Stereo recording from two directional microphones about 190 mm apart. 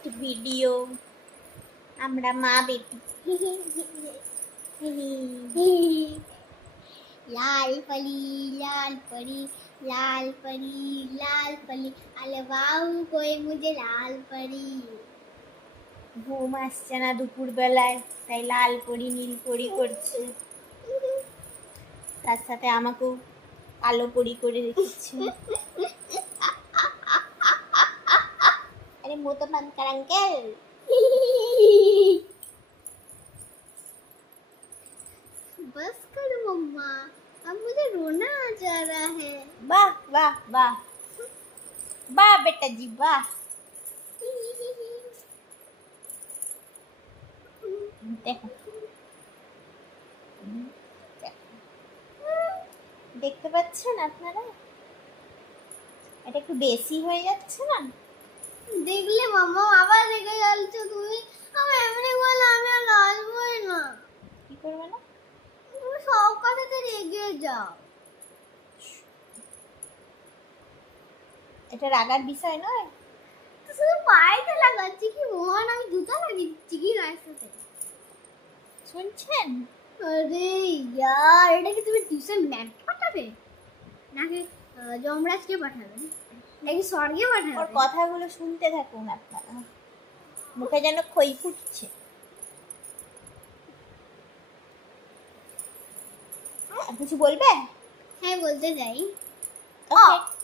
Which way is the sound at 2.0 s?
10° left (ahead or behind).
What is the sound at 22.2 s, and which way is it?
A child's voice, 15° left (ahead or behind).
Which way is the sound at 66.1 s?
15° left (ahead or behind).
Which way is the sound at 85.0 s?
15° left (ahead or behind).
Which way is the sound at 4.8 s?
10° left (ahead or behind).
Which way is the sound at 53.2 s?
10° left (ahead or behind).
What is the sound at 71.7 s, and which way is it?
A woman's voice, 15° left (ahead or behind).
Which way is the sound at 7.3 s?
20° left (ahead or behind).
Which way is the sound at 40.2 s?
20° left (ahead or behind).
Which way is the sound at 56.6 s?
15° left (ahead or behind).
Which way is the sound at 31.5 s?
25° left (ahead or behind).